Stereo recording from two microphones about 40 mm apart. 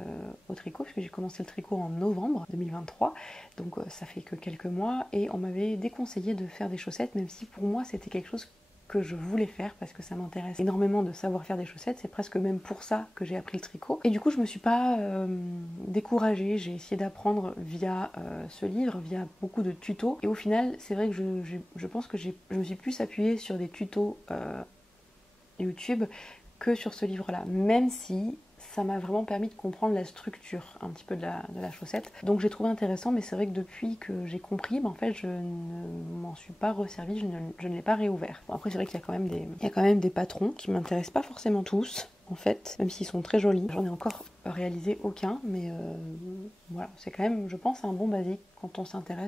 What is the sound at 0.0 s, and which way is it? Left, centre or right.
Speech, left.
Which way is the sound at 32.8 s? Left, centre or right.
Centre.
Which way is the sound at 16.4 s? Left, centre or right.
Centre.